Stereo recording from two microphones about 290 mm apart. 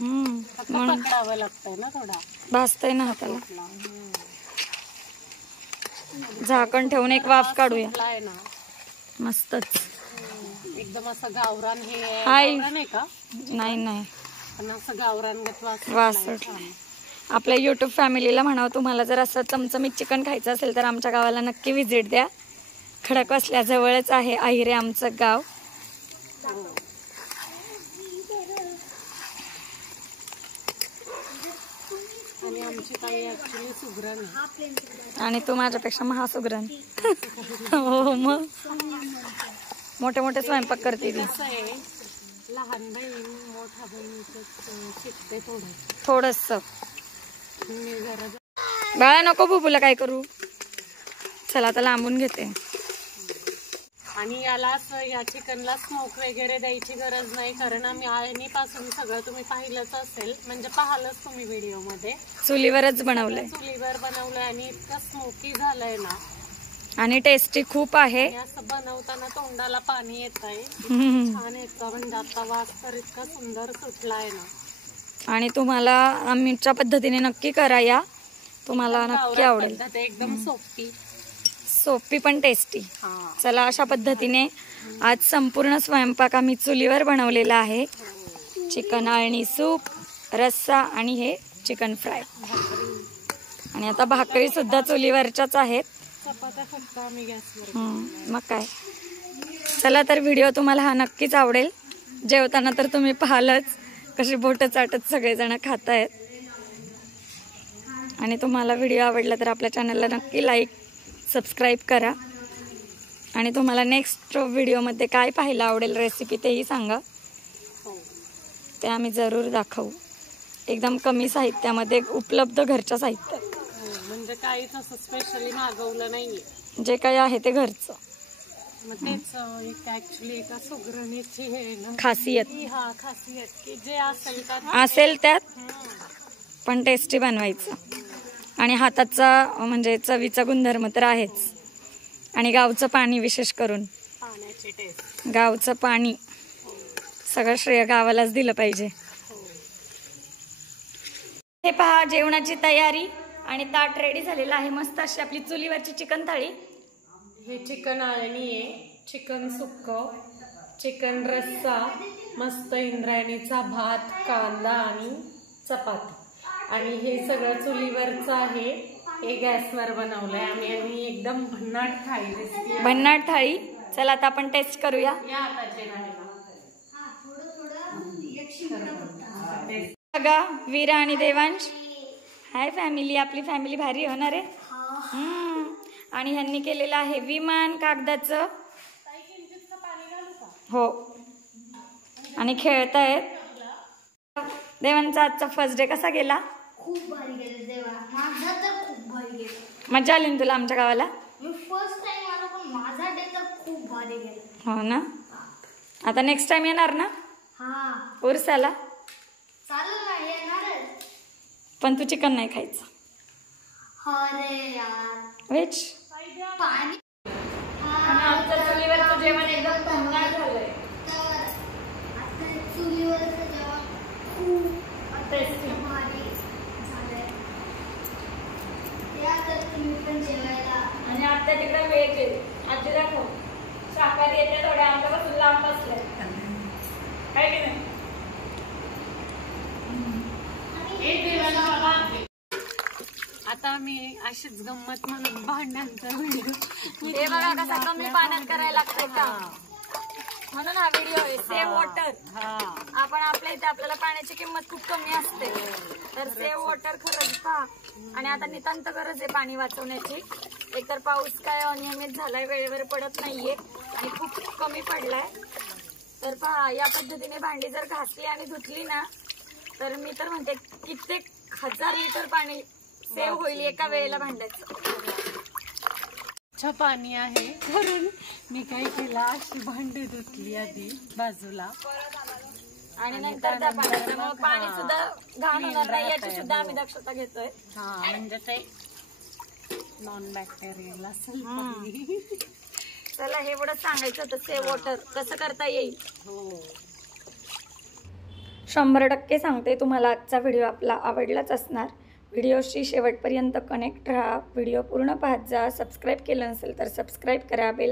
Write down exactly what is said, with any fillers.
हम्म पकडावं लागतंय ना थोडा, भाजतंय ना हाताला. झाकण ठेवून एक वाफ काढूया ना. मस्तच एकदम असं गावरान. हे गावरान आहे का? नाही नाही, पण असं गावरान वास. आपल्या युट्यूब फॅमिलीला म्हणावं, तुम्हाला जर असं चमचमीत चिकन खायचं असेल तर आमच्या गावाला नक्की व्हिजिट द्या. खडकवासल्या जवळच आहे आहिरे आमचं गाव. आणि आमची ताई ऍक्च्युअली सुगरण आहे, आणि तू माझ्यापेक्षा महासुगरण. हो मग मोठे मोठे स्वयंपाक करते ती. लहान बहीण मोठ्या बहिणीच शिकते थोडं थोडस. बाळा नको बुबूला काय करू. चला आता लांबून घेते. आणि याला या चिकनला स्मोक वगैरे द्यायची गरज नाही, कारण आम्ही आळणीपासून सगळं तुम्ही पाहिलंच असेल, म्हणजे पाहिलंच तुम्ही व्हिडिओ मध्ये. चुलीवरच बनवलंय, चुलीवर बनवलंय आणि इतकं स्मोकी झालंय ना, आणि टेस्टी खूप आहे. असं बनवताना तोंडाला पाणी येत आहे, छान येतं. म्हणजे आता वास तर इतका सुंदर सुटलाय ना. आणि तुम्हाला आमच्या पद्धतीने नक्की करा, या तुम्हाला नक्की आवडेल. एकदम सोपी सोपी पण टेस्टी. चला अशा पद्धतीने आज संपूर्ण स्वयंपाक आम्ही चुलीवर बनवलेला आहे. चिकन आळणी सूप, रस्सा आणि हे चिकन फ्राय. आणि आता भाकरी सुद्धा चुलीवरच्याच आहेत. मग काय. चला तर व्हिडिओ तुम्हाला हा नक्कीच आवडेल. जेवताना तर तुम्ही पाहालच कशी बोटं चाटत सगळेजण खात आहेत. आणि तुम्हाला व्हिडिओ आवडला तर आपल्या चॅनलला नक्की लाईक सबस्क्राईब करा. आणि तुम्हाला नेक्स्ट व्हिडिओमध्ये काय पाहायला आवडेल रेसिपी तेही सांगा, ते आम्ही जरूर दाखवू. एकदम कमी साहित्यामध्ये उपलब्ध घरच्या साहित्यात, म्हणजे काहीच असं स्पेशली मागवलं नाहीये. जे काही आहे ते घरचं. ऍक्च्युली एका सुगरणीची हे खासियत. हा खासियत की जे असेल असेल त्यात पण टेस्टी बनवायचं. आणि हाताचा म्हणजे चवीचा गुणधर्म तर आहेच. आणि गावचं पाणी, विशेष करून पाण्याची टेस्ट, गावचं पाणी, सगळं श्रेय गावालाच दिलं पाहिजे. हे पहा जेवणाची तयारी आणि ताट रेडी झालेलं आहे. मस्त अशी आपली चुलीवरची चिकन थाळी. हे चिकन आळणी आहे, चिकन सुक्क, चिकन रस्सा, मस्त इंद्रायणीचा भात, कांदा आणि चपाती. आणि हे सगळं चुलीवरचं आहे, हे गॅसवर बनवलंय आम्ही आणि एकदम भन्नाट थाळी रेसिपी. भन्नाट थाळी. चला आता आपण टेस्ट करूया. या आता बघा वीरा आणि देवांश. Hi family. आपली फॅमिली भारी होणार आहे. हम्म. आणि ह्यांनी केलेलं आहे विमान कागदाचं. हो. आणि खेळतायत. देवांचा आजचा फर्स्ट डे कसा गेला? खूप भारी गेला देवा. माझा तर खूप भारी गेला. मजा आली तुला आमच्या गावाला? मी फर्स्ट टाइम आलो पण माझा डे तर खूप भारी गेला. हो ना. आता नेक्स्ट टाइम येणार ना? हा. उरसाला चालू ना येणार. पण तू चिकन नाही खायचं. अरे यार. वेच पाणी. आणि आजचं चुलीवरचं जेवण एकदम भन्नाट झालंय. तर आता चुलीवरचं जेवण खूप टेस्टी भारी झालंय. या तर तुम्ही पण जेवायला. आणि आता तिकडे व्हेज आहे. आजी दाखव. शाकाहारी येते थोड्या आमच्यापासून लांब बसलाय काय की नाही. आता मी अशीच गंमत म्हणून भांड्यांचा व्हिडिओ. हे बघा कसा कमी पाण्यात करायला लागतंय का म्हणून हा व्हिडिओ आहे. Save water. आपण आपल्या इथे आपल्याला पाण्याची किंमत खूप कमी असते तर सेव्ह वॉटर खरंच पहा. आणि आता नितांत गरज आहे पाणी वाचवण्याची. एकतर पाऊस काय अनियमित झालाय, वेळेवर पडत नाहीये आणि खूप कमी पडलाय. तर पहा या पद्धतीने भांडी जर घासली आणि धुतली ना तर मी तर म्हणते कित्येक हजार लिटर पाणी सेव्ह होईल एका वेळेला भांड्याचं. अच्छा पाणी आहे म्हणून मी काय केलं, अशी भांडी धुतली आधी बाजूला आणि नंतर त्या पाण्याचं पाणी सुद्धा घाण होणार नाही याची सुद्धा आम्ही दक्षता घेतोय. हा म्हणजे ते नॉन बॅक्टेरियल असेल. चला हे एवढं सांगायचं होतं सेव्ह वॉटर कसं करता येईल. हो शंभर टक्के सांगते तुम्हाला आजचा व्हिडिओ आपला आवडलाच असणार. व्हिडिओशी शेवटपर्यंत कनेक्ट राहा. व्हिडिओ पूर्ण पाहत जा. सबस्क्राईब केलं नसेल तर सबस्क्राईब करा. बेल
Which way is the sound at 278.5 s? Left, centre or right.
Centre.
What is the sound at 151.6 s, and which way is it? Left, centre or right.
A woman's voice, centre.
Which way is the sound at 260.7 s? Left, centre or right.
Centre.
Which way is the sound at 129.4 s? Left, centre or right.
Centre.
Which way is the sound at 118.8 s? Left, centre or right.
Centre.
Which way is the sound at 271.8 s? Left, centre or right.
Centre.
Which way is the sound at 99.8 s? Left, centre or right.
Centre.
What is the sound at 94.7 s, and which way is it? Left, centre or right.
Speech, centre.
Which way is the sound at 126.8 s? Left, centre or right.
Centre.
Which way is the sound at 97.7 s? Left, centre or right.
Centre.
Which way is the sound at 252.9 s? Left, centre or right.
Centre.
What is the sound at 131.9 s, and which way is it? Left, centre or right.
Speech, centre.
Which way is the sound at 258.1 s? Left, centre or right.
Centre.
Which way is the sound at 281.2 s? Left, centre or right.
Centre.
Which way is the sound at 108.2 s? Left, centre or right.
Centre.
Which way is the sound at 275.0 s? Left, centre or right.
Centre.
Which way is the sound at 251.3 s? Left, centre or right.
Right.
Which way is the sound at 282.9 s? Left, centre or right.
Centre.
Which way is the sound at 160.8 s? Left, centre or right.
Centre.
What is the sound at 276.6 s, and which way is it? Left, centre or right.
Speech, left.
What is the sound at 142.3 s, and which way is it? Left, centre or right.
A woman's voice, centre.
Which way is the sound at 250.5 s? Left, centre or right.
Centre.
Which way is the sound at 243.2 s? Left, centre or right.
Centre.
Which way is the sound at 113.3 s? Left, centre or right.
Centre.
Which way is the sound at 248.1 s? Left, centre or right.
Centre.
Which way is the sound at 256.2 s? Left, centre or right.
Centre.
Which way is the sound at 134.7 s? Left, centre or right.
Centre.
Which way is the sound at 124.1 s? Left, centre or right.
Centre.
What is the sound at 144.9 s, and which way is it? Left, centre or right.
A woman's voice, centre.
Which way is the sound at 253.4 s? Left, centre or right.
Centre.